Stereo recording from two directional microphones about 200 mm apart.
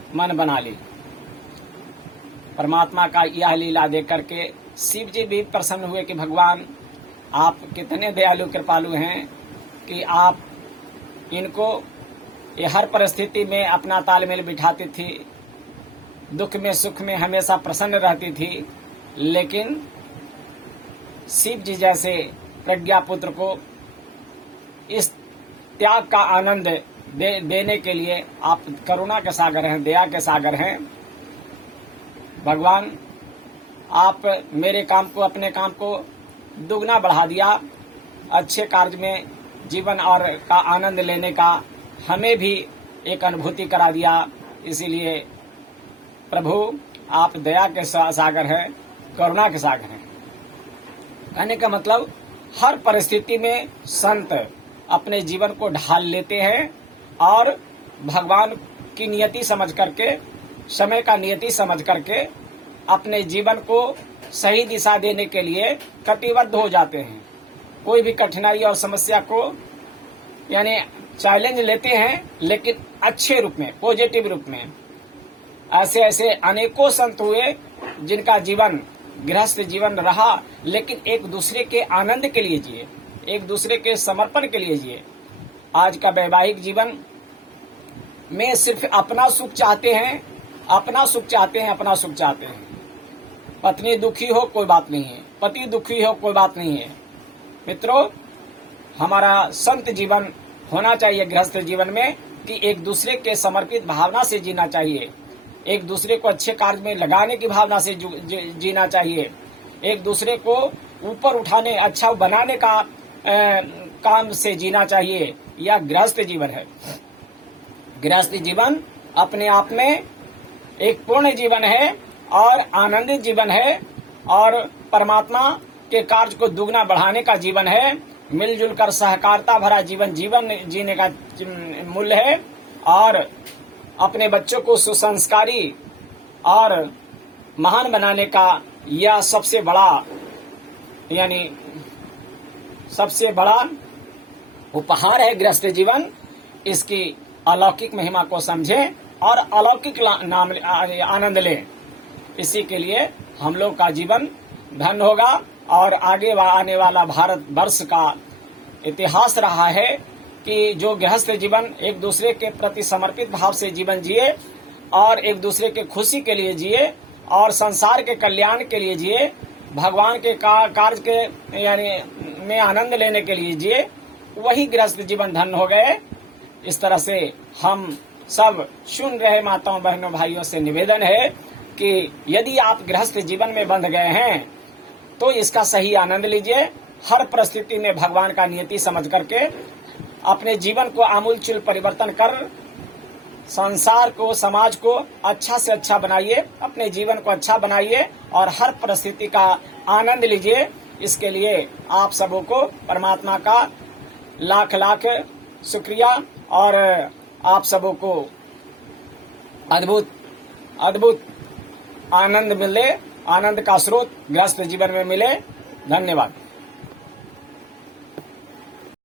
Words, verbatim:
मन बना ली। परमात्मा का यह लीला देख करके शिव जी भी प्रसन्न हुए कि भगवान आप कितने दयालु कृपालु हैं कि आप इनको ये हर परिस्थिति में अपना तालमेल बिठाती थी, दुख में सुख में हमेशा प्रसन्न रहती थी, लेकिन शिव जी जैसे प्रज्ञापुत्र को इस त्याग का आनंद दे, देने के लिए आप करुणा के सागर हैं, दया के सागर हैं। भगवान आप मेरे काम को, अपने काम को दुगना बढ़ा दिया। अच्छे कार्य में जीवन और का आनंद लेने का हमें भी एक अनुभूति करा दिया। इसीलिए प्रभु आप दया के सागर हैं, करुणा के सागर हैं। कहने का मतलब हर परिस्थिति में संत अपने जीवन को ढाल लेते हैं और भगवान की नियति समझ करके, समय का नियति समझ करके अपने जीवन को सही दिशा देने के लिए कटिबद्ध हो जाते हैं। कोई भी कठिनाई और समस्या को यानी चैलेंज लेते हैं, लेकिन अच्छे रूप में, पॉजिटिव रूप में। ऐसे ऐसे अनेकों संत हुए जिनका जीवन गृहस्थ जीवन रहा, लेकिन एक दूसरे के आनंद के लिए जिए, एक दूसरे के समर्पण के लिए जिए। आज का वैवाहिक जीवन में सिर्फ अपना सुख चाहते हैं, अपना सुख चाहते हैं, अपना सुख चाहते हैं। पत्नी दुखी हो कोई बात नहीं है, पति दुखी हो कोई बात नहीं है। मित्रों, हमारा संत जीवन होना चाहिए गृहस्थ जीवन में कि एक दूसरे के समर्पित भावना से जीना चाहिए, एक दूसरे को अच्छे कार्य में लगाने की भावना से जीना चाहिए, एक दूसरे को ऊपर उठाने, अच्छा बनाने का ए, काम से जीना चाहिए। यह गृहस्थ जीवन है। गृहस्थ जीवन अपने आप में एक पूर्ण जीवन है और आनंदित जीवन है और परमात्मा के कार्य को दुगना बढ़ाने का जीवन है। मिलजुल कर सहकारिता भरा जीवन जीवन जीने का मूल्य है और अपने बच्चों को सुसंस्कारी और महान बनाने का यह सबसे बड़ा यानी सबसे बड़ा उपहार है गृहस्थ जीवन। इसकी अलौकिक महिमा को समझें और अलौकिक नाम आनंद लें। इसी के लिए हम लोग का जीवन धन्य होगा और आगे आने वाला भारत वर्ष का इतिहास रहा है कि जो गृहस्थ जीवन एक दूसरे के प्रति समर्पित भाव से जीवन जिए और एक दूसरे के खुशी के लिए जिए और संसार के कल्याण के लिए जिए, भगवान के कार्य के यानी में आनंद लेने के लिए जिए, वही गृहस्थ जीवन धन्य हो गए। इस तरह से हम सब सुन रहे माताओं बहनों भाइयों से निवेदन है कि यदि आप गृहस्थ जीवन में बंध गए हैं तो इसका सही आनंद लीजिए। हर परिस्थिति में भगवान का नियति समझ करके अपने जीवन को आमूलचूल परिवर्तन कर संसार को, समाज को अच्छा से अच्छा बनाइए, अपने जीवन को अच्छा बनाइए और हर परिस्थिति का आनंद लीजिए। इसके लिए आप सबों को परमात्मा का लाख लाख शुक्रिया और आप सबों को अद्भुत अद्भुत आनंद मिले, आनंद का स्रोत गृहस्थ जीवन में मिले। धन्यवाद।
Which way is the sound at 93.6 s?
20° right (ahead or behind).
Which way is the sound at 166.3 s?
50° right (ahead or behind).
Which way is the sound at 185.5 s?
20° right (ahead or behind).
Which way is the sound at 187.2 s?
20° right (ahead or behind).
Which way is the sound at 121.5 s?
20° right (ahead or behind).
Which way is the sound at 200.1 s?
50° right (ahead or behind).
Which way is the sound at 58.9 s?
55° right (ahead or behind).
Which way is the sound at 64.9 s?
50° right (ahead or behind).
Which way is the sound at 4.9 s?
50° right (ahead or behind).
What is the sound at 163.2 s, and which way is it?
Speech, 55° right (ahead or behind).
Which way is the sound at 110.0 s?
20° right (ahead or behind).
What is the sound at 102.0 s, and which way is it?
A woman's voice, 50° right (ahead or behind).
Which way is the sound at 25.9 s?
20° right (ahead or behind).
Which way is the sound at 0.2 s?
20° right (ahead or behind).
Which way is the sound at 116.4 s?
20° right (ahead or behind).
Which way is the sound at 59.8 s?
20° right (ahead or behind).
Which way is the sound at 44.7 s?
20° right (ahead or behind).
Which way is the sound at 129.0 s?
20° right (ahead or behind).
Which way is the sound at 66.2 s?
15° right (ahead or behind).